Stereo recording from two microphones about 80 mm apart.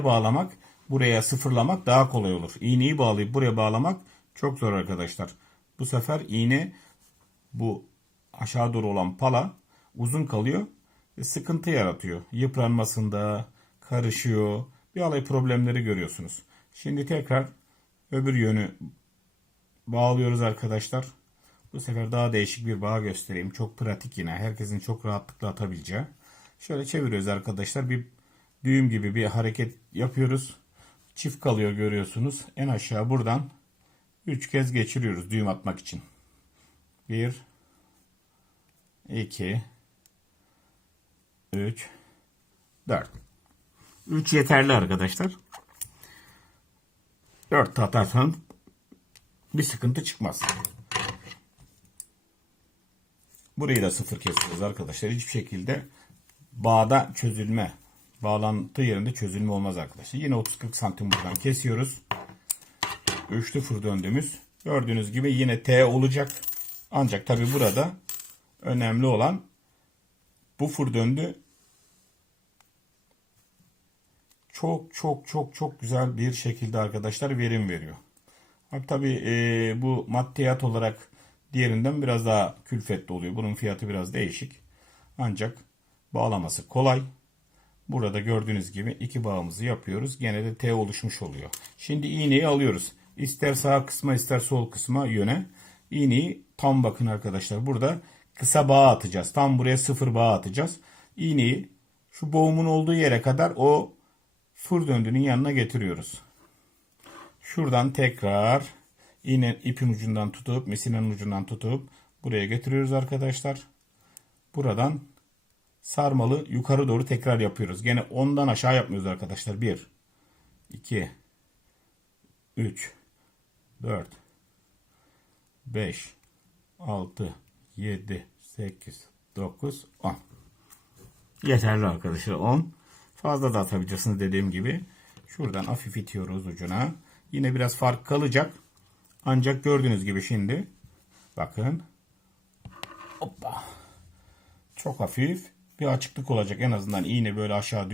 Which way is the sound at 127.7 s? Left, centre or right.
Right.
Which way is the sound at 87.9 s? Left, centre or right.
Centre.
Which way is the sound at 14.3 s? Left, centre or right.
Right.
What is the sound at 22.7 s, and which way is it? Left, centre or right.
Speech, right.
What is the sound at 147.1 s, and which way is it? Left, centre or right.
Speech, centre.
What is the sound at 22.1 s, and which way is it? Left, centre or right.
Speech, right.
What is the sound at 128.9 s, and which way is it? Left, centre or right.
Speech, centre.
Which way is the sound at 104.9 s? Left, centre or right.
Centre.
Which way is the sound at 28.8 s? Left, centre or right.
Right.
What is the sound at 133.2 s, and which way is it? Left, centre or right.
Speech, right.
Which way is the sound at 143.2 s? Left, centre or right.
Right.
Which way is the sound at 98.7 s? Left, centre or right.
Centre.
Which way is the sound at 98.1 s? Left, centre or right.
Centre.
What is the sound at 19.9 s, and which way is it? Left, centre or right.
Speech, right.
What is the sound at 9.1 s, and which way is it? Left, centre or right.
Speech, right.